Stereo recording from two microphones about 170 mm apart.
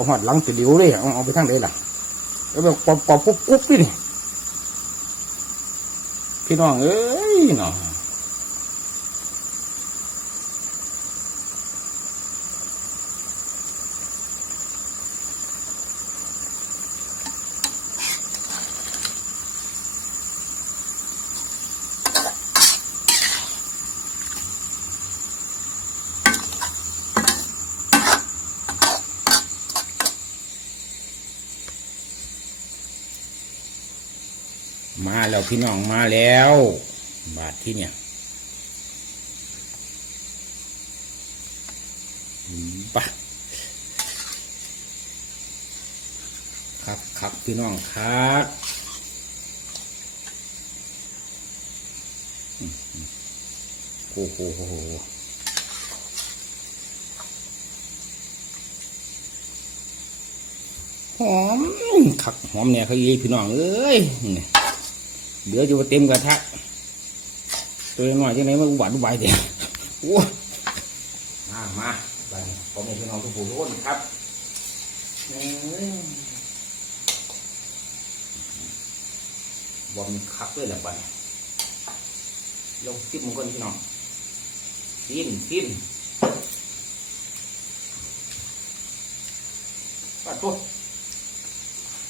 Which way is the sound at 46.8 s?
55° right (ahead or behind).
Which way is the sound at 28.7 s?
10° left (ahead or behind).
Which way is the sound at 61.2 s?
50° right (ahead or behind).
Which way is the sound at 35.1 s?
55° right (ahead or behind).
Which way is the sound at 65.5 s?
50° right (ahead or behind).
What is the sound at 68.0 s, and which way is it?
Speech, 55° right (ahead or behind).